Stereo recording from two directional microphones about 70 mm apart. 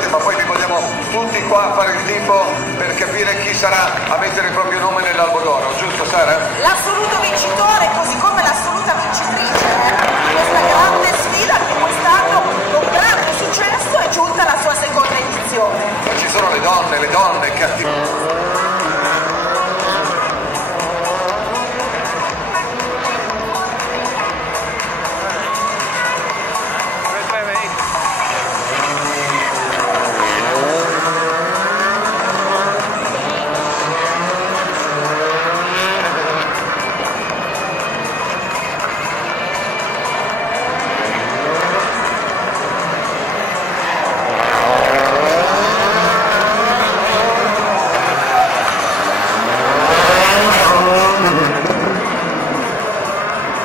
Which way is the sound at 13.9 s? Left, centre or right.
Left.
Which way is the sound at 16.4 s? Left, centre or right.
Left.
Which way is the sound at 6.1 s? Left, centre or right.
Left.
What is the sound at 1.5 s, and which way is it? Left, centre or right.
Speech, left.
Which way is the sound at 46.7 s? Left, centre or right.
Right.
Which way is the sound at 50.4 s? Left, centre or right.
Left.